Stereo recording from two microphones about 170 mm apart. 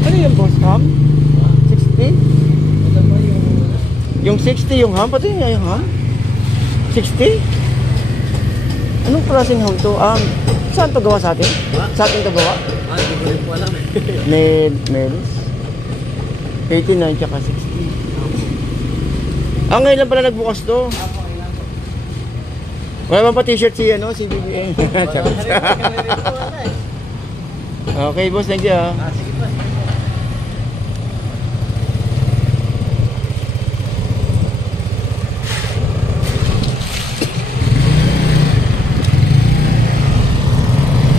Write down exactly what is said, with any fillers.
Ano yung boss ham? sixty? Yung sixty yung ham? Pati nga yung ham? sixty? Anong klaseng ham to? Um, saan to gawa sa atin? Ha? Sa atin to gawa? Ah, hindi ko rin po alam eh. Med, Melis? eighty-nine tsaka sixty. Ah, ngayon lang pala nagbukas to. Wala man pa t-shirt si ano, si B B M. Okay boss, thank you ah. Ah, sige boss.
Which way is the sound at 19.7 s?
Centre (ahead or behind).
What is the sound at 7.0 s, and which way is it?
Speech, 10° left (ahead or behind).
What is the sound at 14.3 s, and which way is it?
Speech, 20° left (ahead or behind).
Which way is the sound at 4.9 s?
10° left (ahead or behind).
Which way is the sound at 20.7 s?
5° left (ahead or behind).